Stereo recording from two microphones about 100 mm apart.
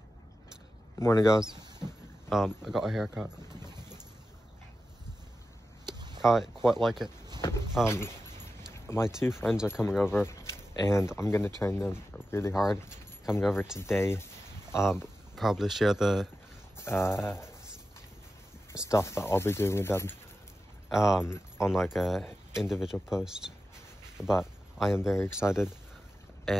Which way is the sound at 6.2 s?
5° right (ahead or behind).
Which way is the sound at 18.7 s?
30° left (ahead or behind).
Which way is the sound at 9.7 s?
25° left (ahead or behind).